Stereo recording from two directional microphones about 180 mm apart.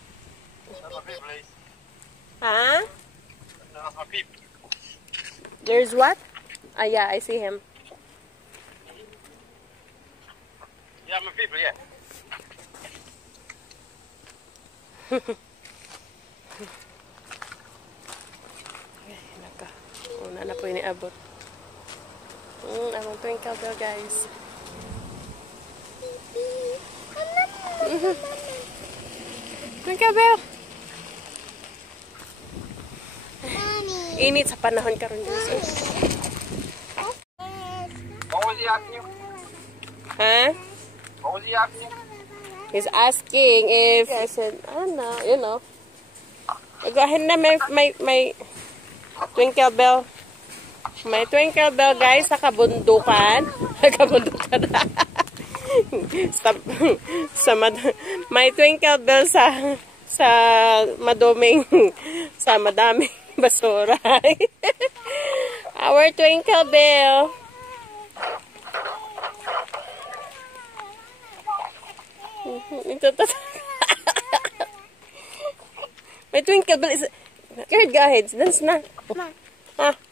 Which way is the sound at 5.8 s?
15° right (ahead or behind).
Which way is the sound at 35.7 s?
55° right (ahead or behind).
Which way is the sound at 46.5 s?
10° right (ahead or behind).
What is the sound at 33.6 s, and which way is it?
Babbling, 25° left (ahead or behind).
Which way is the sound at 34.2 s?
10° right (ahead or behind).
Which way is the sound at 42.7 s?
15° right (ahead or behind).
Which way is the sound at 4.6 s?
15° right (ahead or behind).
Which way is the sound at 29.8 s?
40° right (ahead or behind).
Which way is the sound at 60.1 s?
10° right (ahead or behind).